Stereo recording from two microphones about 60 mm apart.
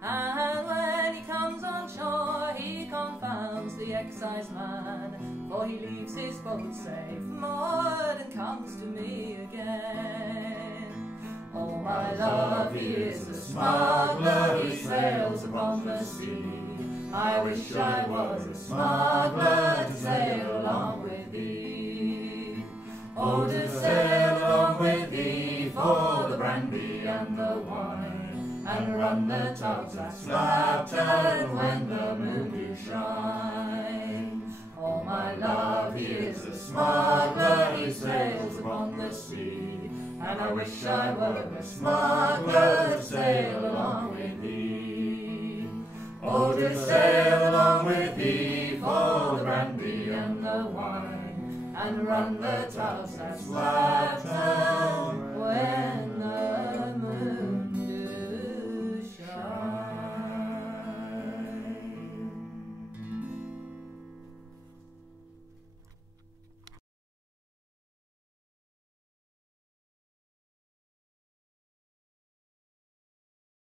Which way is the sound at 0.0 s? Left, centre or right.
Right.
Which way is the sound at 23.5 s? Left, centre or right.
Right.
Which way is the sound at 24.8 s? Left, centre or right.
Left.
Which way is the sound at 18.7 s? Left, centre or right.
Right.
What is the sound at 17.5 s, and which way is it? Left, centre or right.
Music, right.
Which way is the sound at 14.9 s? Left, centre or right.
Right.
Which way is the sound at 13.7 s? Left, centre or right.
Right.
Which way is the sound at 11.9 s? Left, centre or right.
Right.